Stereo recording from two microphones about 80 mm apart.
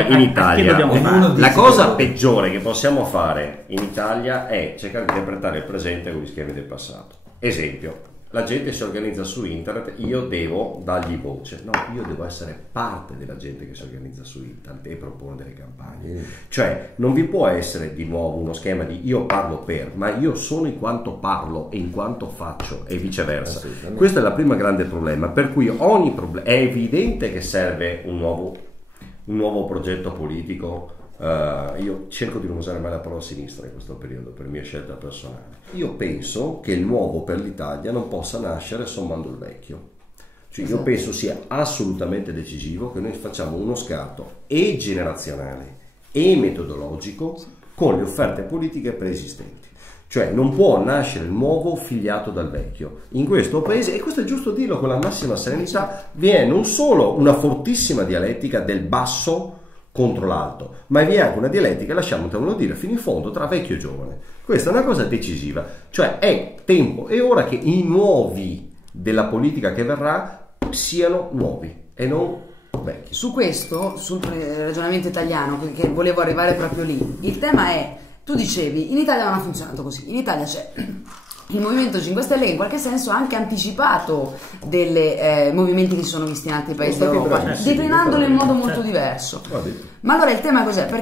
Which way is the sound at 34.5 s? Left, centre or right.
Left.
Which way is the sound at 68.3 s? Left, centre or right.
Left.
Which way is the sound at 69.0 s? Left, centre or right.
Centre.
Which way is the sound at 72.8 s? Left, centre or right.
Left.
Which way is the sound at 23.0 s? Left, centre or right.
Left.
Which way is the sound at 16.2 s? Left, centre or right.
Left.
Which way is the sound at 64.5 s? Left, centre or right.
Left.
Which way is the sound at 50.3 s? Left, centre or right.
Left.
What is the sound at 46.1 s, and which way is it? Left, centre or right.
Speech, left.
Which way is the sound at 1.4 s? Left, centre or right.
Centre.